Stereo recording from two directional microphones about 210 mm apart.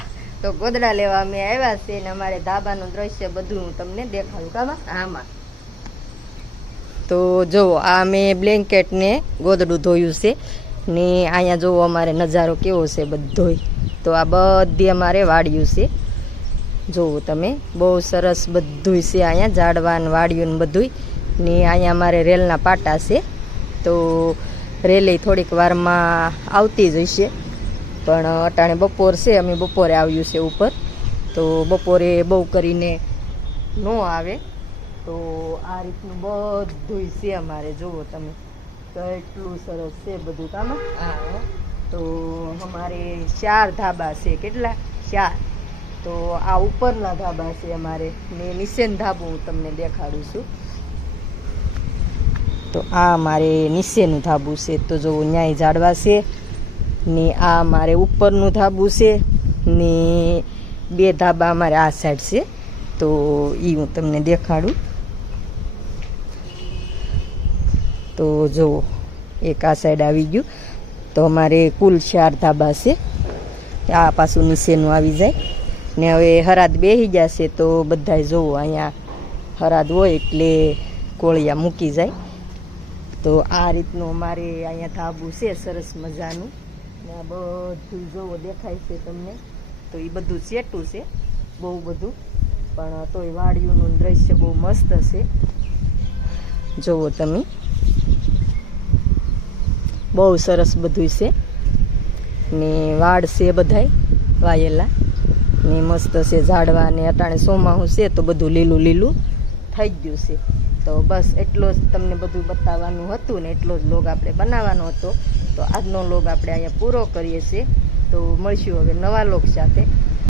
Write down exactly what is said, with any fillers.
તો ગોદડા લેવા અમે આવ્યા છે ને અમારે ધાબાનું દ્રશ્ય બધું હું તમને દેખાડું કામાં આમાં. તો જુઓ આ મેં બ્લેન્કેટ ને ગોદડું ધોયું છે ને અહીંયા જુઓ અમારે નજારો કેવો છે બધોય. તો આ બધી અમારે વાડિયું છે જુઓ તમે, બહુ સરસ બધું છે અહીંયા ઝાડવાન વાડિયું ને બધું. ને અહીંયા અમારે રેલના પાટા છે તો રેલે થોડીક વારમાં આવતી જ હશે, પણ અટાણે બપોર છે, અમે બપોરે આવ્યું છે ઉપર, તો બપોરે બહુ કરીને ન આવે. તો આ રીતનું બધું છે અમારે જુઓ તમે, કેટલું સરસ છે બધું કામ. તો અમારે ચાર ધાબા છે, કેટલા ચાર. તો આ ઉપરના ધાબા છે અમારે ને નીચેનું ધાબું હું તમને દેખાડું છું. તો આ અમારે નીચેનું ધાબું છે, તો જો ન્યાય ઝાડવા છે ને આ અમારે ઉપરનું ધાબું છે ને બે ધાબા અમારે આ સાઈડ છે. તો એ હું તમને દેખાડું. તો જુઓ એક આ સાઈડ આવી ગયું. તો અમારે કુલ ચાર ધાબા છે, આ પાછું નીચેનું આવી જાય ને. હવે હરાદ બેસી જશે તો બધાય જુઓ અહીંયા હરાદ હોય એટલે કોળિયા મૂકી જાય. તો આ રીતનું અમારે અહીંયા ધાબું છે સરસ મજાનું ને આ બધું જોવો દેખાય છે તમને. તો એ બધું ચેટું છે બહુ બધું, પણ તોય વાડિયુંનું દ્રશ્ય બહુ મસ્ત છે જુઓ તમે, બહુ સરસ બધું છે ને વાડ છે બધાય વાયેલા ને મસ્ત છે ઝાડવા ને અટાણે સોમાહું છે તો બધું લીલું લીલું થઈ ગયું છે. તો બસ એટલો જ તમને બધું બતાવવાનું હતું ને એટલો જ લોગ આપણે બનાવવાનો હતો. તો આજનો લોગ આપણે અહીંયા પૂરો કરીએ છીએ. તો મળશું હવે નવા લોગ સાથે.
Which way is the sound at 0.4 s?
5° right (ahead or behind).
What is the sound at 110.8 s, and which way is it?
Speech, 5° right (ahead or behind).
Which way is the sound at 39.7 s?
10° right (ahead or behind).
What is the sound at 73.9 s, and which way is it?
Speech, 5° right (ahead or behind).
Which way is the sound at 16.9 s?
5° left (ahead or behind).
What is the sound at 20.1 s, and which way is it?
Speech, centre (ahead or behind).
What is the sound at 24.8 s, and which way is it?
Speech, 10° left (ahead or behind).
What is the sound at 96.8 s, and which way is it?
Speech, centre (ahead or behind).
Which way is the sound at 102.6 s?
5° left (ahead or behind).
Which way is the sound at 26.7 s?
10° left (ahead or behind).